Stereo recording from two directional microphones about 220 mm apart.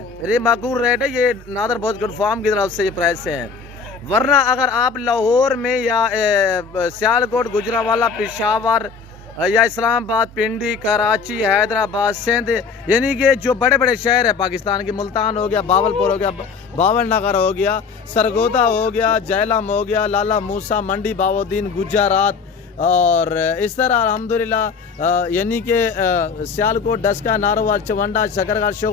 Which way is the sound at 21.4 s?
5° left (ahead or behind).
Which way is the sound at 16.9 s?
5° left (ahead or behind).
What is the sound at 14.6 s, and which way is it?
Speech, 20° left (ahead or behind).